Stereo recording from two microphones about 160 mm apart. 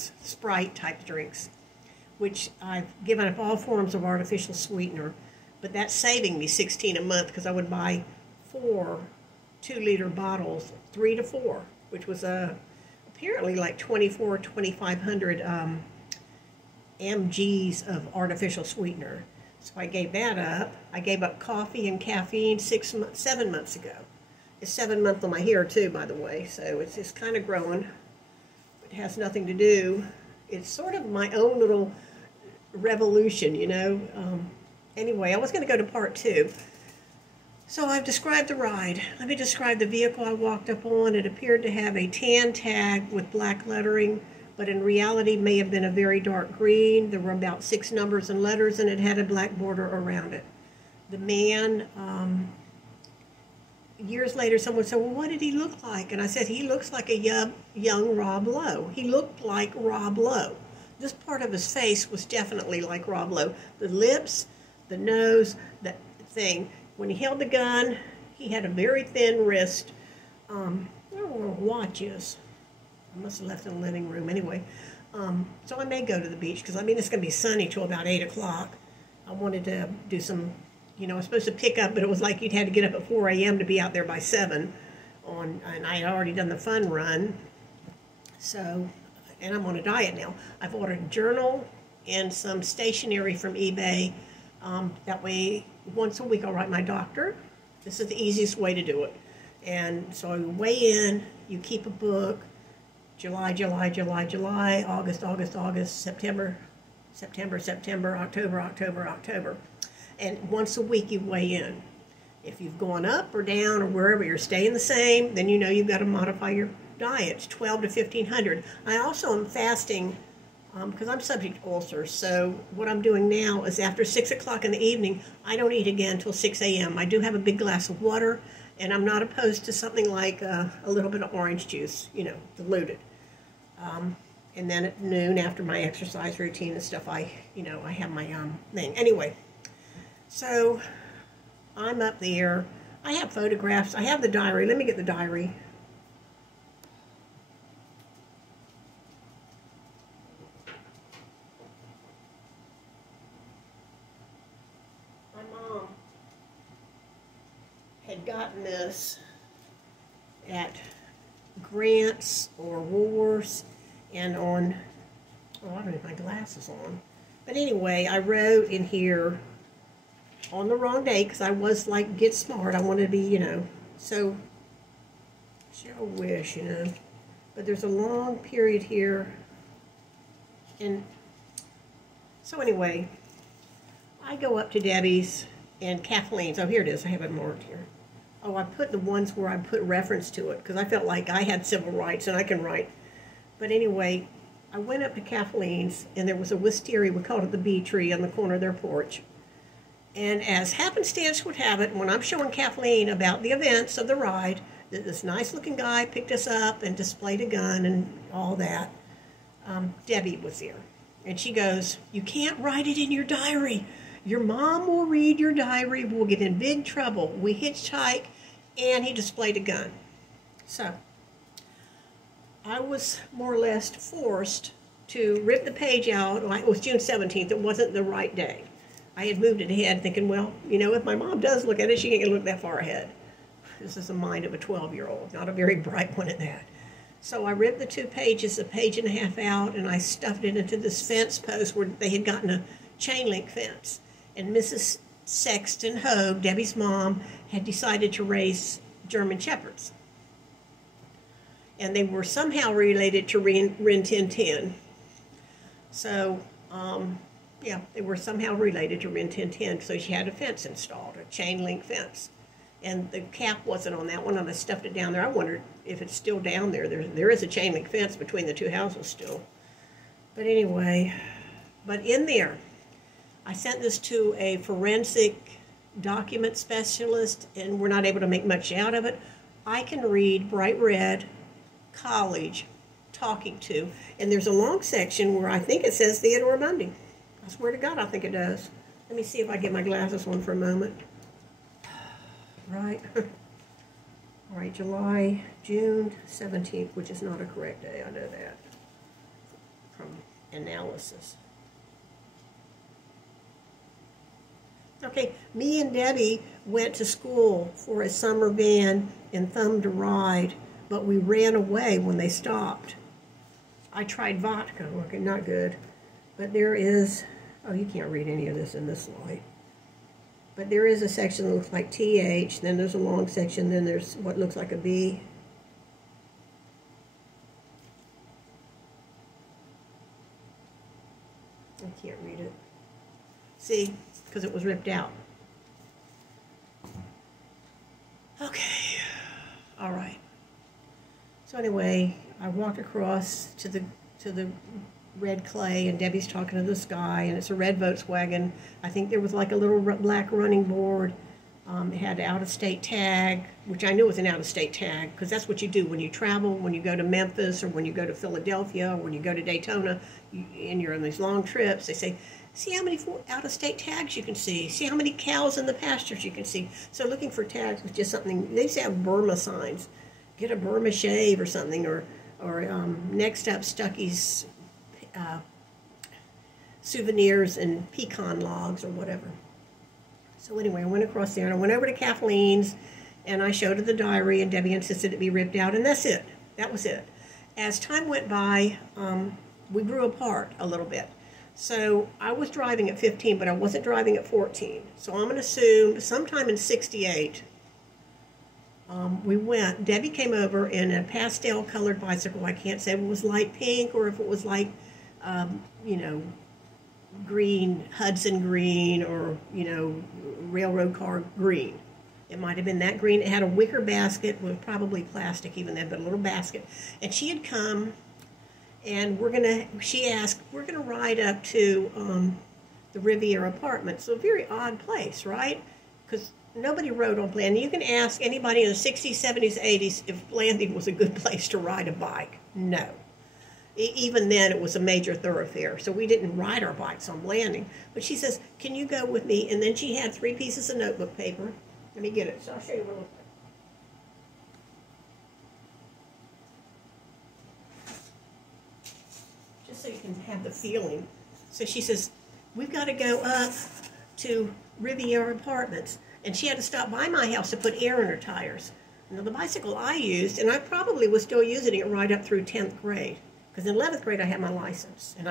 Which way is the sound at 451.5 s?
5° right (ahead or behind).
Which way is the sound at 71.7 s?
5° right (ahead or behind).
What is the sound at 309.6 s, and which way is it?
A woman's voice, 20° right (ahead or behind).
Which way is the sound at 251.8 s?
Centre (ahead or behind).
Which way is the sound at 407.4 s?
5° right (ahead or behind).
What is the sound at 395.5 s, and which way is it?
Speech, centre (ahead or behind).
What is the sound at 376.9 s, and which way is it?
Speech, 5° right (ahead or behind).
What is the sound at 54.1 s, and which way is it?
Speech, centre (ahead or behind).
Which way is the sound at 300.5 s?
15° right (ahead or behind).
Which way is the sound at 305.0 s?
5° right (ahead or behind).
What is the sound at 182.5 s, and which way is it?
Speech, centre (ahead or behind).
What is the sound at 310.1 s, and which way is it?
Speech, 10° right (ahead or behind).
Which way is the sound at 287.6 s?
5° right (ahead or behind).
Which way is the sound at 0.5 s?
Centre (ahead or behind).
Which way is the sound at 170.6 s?
15° right (ahead or behind).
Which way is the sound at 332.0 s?
15° right (ahead or behind).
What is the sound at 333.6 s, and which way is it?
Speech, centre (ahead or behind).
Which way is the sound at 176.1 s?
5° right (ahead or behind).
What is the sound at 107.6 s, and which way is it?
Speech, centre (ahead or behind).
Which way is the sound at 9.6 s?
Centre (ahead or behind).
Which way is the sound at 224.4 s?
Centre (ahead or behind).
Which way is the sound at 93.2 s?
Centre (ahead or behind).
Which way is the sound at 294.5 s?
10° right (ahead or behind).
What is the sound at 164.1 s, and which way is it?
Speech, 10° right (ahead or behind).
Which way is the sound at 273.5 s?
Centre (ahead or behind).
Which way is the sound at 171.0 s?
5° right (ahead or behind).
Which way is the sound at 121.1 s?
Centre (ahead or behind).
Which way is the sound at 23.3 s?
10° right (ahead or behind).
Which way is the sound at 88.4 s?
Centre (ahead or behind).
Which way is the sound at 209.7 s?
Centre (ahead or behind).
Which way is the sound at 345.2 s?
5° right (ahead or behind).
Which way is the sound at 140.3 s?
Centre (ahead or behind).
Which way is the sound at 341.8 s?
5° right (ahead or behind).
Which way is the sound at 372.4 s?
15° right (ahead or behind).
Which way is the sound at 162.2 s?
Centre (ahead or behind).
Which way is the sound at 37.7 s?
Centre (ahead or behind).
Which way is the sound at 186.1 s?
5° right (ahead or behind).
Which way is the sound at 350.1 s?
5° right (ahead or behind).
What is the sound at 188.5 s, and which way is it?
Speech, 10° right (ahead or behind).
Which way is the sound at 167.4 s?
5° right (ahead or behind).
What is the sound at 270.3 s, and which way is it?
Speech, 5° right (ahead or behind).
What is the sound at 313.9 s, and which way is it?
Speech, 10° right (ahead or behind).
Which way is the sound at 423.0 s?
5° right (ahead or behind).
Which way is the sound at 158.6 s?
Centre (ahead or behind).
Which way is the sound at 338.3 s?
Centre (ahead or behind).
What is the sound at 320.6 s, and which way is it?
Speech, 10° right (ahead or behind).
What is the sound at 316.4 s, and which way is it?
Speech, 15° right (ahead or behind).